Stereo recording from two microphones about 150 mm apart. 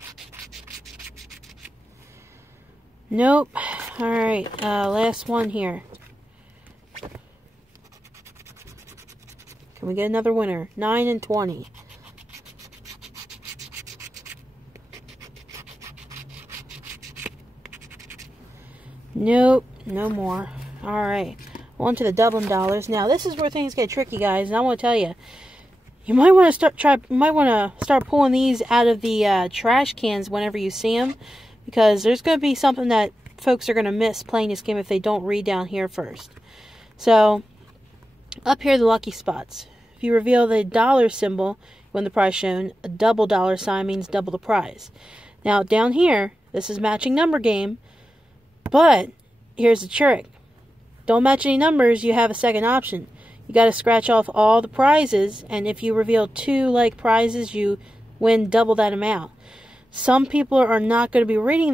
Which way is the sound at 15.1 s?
20° right (ahead or behind).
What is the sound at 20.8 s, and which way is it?
Speech, 5° right (ahead or behind).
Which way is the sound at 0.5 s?
Centre (ahead or behind).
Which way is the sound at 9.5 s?
20° right (ahead or behind).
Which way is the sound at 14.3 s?
20° right (ahead or behind).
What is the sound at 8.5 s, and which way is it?
Rub, 20° right (ahead or behind).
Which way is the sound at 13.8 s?
20° right (ahead or behind).